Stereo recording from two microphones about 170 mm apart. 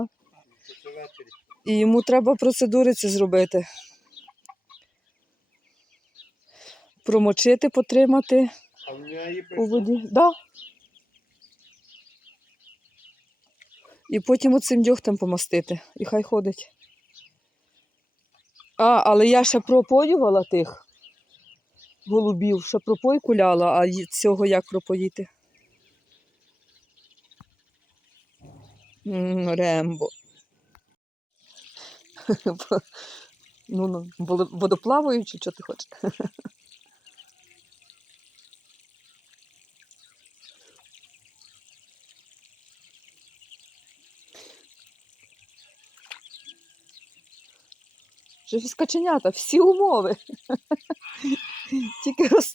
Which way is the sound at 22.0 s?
15° left (ahead or behind).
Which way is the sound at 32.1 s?
5° left (ahead or behind).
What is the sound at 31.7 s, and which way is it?
Water, 5° left (ahead or behind).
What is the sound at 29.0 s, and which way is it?
Speech, 5° left (ahead or behind).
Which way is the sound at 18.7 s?
5° left (ahead or behind).